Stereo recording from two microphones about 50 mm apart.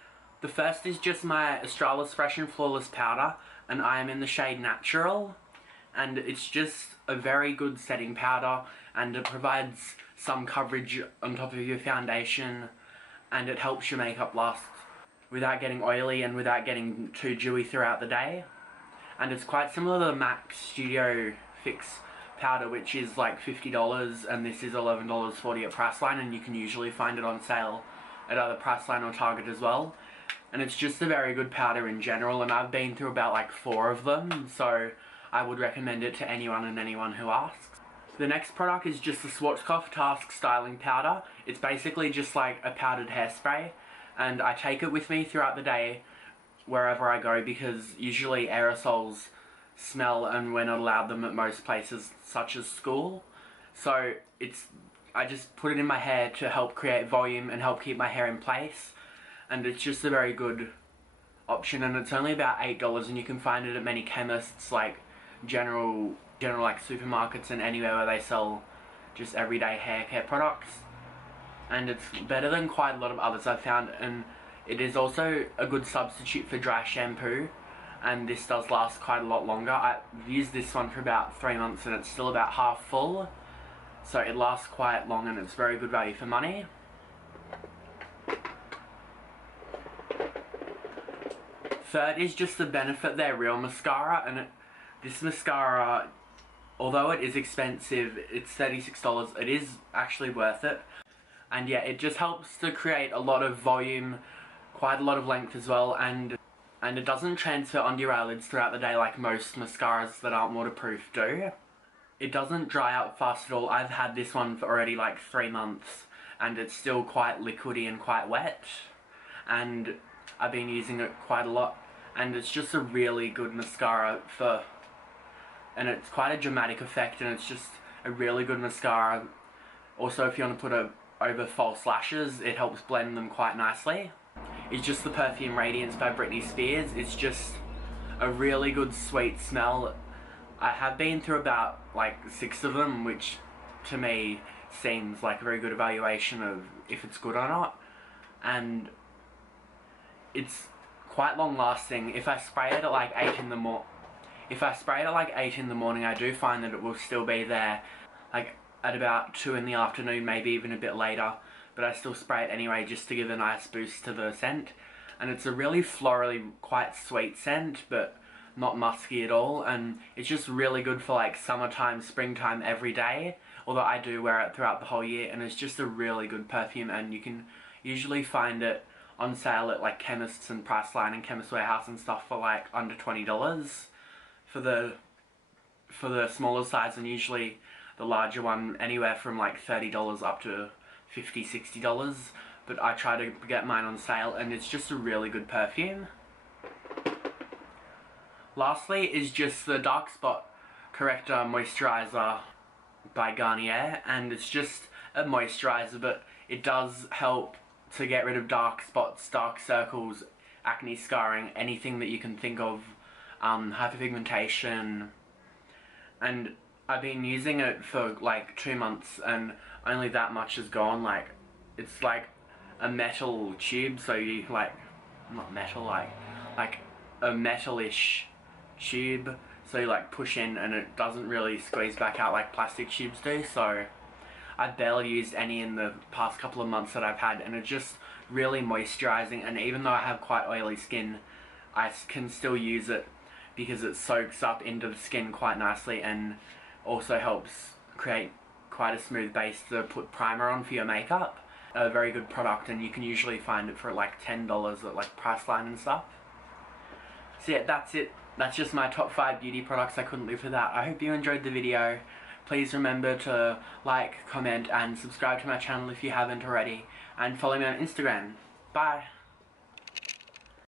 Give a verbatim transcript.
The first is just my Australis Fresh and Flawless powder, and I am in the shade Natural, and it's just a very good setting powder, and it provides some coverage on top of your foundation, and it helps your makeup last without getting oily and without getting too dewy throughout the day. And it's quite similar to the MAC Studio Fix powder, which is like fifty dollars, and this is eleven dollars forty at Priceline, and you can usually find it on sale at either Priceline or Target as well. And it's just a very good powder in general, and I've been through about like four of them, so I would recommend it to anyone and anyone who asks. The next product is just the Schwarzkopf Task Styling Powder. It's basically just like a powdered hairspray, and I take it with me throughout the day wherever I go, because usually aerosols smell and we're not allowed them at most places such as school. So it's I just put it in my hair to help create volume and help keep my hair in place, and it's just a very good option, and it's only about eight dollars, and you can find it at many chemists, like general general like supermarkets and anywhere where they sell just everyday hair care products. And it's better than quite a lot of others I've found, and it is also a good substitute for dry shampoo, and this does last quite a lot longer. I've used this one for about three months and it's still about half full, so it lasts quite long and it's very good value for money. Third is just the Benefit They're Real mascara, and it, this mascara, although it is expensive, it's thirty-six dollars, it is actually worth it. And yeah, it just helps to create a lot of volume, quite a lot of length as well, and and it doesn't transfer onto your eyelids throughout the day like most mascaras that aren't waterproof do. It doesn't dry out fast at all. I've had this one for already like three months and it's still quite liquidy and quite wet, and I've been using it quite a lot, and it's just a really good mascara for, and it's quite a dramatic effect, and it's just a really good mascara. Also, if you want to put a over false lashes, it helps blend them quite nicely. It's just the Perfume Radiance by Britney Spears. It's just a really good sweet smell. I have been through about like six of them, which to me seems like a very good evaluation of if it's good or not, and it's quite long lasting. If I spray it at like eight in the mor if I spray it at like eight in the morning, I do find that it will still be there like at about two in the afternoon, maybe even a bit later, but I still spray it anyway just to give a nice boost to the scent. And it's a really florally, quite sweet scent, but not musky at all, and it's just really good for like summertime, springtime, every day, although I do wear it throughout the whole year, and it's just a really good perfume, and you can usually find it on sale at like chemists and Priceline and Chemist Warehouse and stuff for like under twenty dollars for the for the smaller size, and usually the larger one anywhere from like thirty dollars up to fifty, sixty dollars, but I try to get mine on sale, and it's just a really good perfume. Lastly is just the Dark Spot Corrector Moisturizer by Garnier, and it's just a moisturizer, but it does help to get rid of dark spots, dark circles, acne scarring, anything that you can think of, um, hyperpigmentation, and I've been using it for like two months and only that much has gone. Like, it's like a metal tube, so you like, not metal, like, like a metal-ish tube, so you like push in and it doesn't really squeeze back out like plastic tubes do, so I've barely used any in the past couple of months that I've had, and it's just really moisturizing, and even though I have quite oily skin, I can still use it because it soaks up into the skin quite nicely, and also helps create quite a smooth base to put primer on for your makeup. A very good product, and you can usually find it for like ten dollars at like Priceline and stuff. So yeah, that's it. That's just my top five beauty products. I couldn't live without. I hope you enjoyed the video. Please remember to like, comment, and subscribe to my channel if you haven't already, and follow me on Instagram. Bye!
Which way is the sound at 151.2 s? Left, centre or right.
Centre.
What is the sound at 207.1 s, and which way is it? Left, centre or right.
Speech, centre.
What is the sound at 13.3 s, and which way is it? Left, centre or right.
Speech, centre.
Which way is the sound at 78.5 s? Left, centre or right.
Centre.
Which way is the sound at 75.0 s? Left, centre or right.
Centre.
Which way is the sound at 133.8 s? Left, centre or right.
Centre.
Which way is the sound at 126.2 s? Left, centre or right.
Centre.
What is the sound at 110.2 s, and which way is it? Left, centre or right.
Speech, centre.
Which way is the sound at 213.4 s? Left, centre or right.
Centre.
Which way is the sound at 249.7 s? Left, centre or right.
Centre.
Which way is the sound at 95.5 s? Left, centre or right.
Centre.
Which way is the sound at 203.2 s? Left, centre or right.
Centre.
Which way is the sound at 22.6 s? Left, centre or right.
Centre.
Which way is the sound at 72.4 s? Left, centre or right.
Centre.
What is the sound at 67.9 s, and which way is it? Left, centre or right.
Speech, centre.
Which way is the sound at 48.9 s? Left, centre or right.
Centre.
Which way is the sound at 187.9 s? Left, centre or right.
Centre.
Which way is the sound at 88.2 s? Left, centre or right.
Centre.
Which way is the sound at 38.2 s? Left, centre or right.
Centre.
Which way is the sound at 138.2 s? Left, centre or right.
Centre.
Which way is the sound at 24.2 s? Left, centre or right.
Centre.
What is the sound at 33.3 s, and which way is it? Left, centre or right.
Speech, right.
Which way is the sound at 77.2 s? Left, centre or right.
Centre.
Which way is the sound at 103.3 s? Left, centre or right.
Centre.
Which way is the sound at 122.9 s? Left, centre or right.
Centre.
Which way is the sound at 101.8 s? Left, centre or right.
Centre.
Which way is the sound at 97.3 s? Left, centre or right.
Centre.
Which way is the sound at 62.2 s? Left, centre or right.
Centre.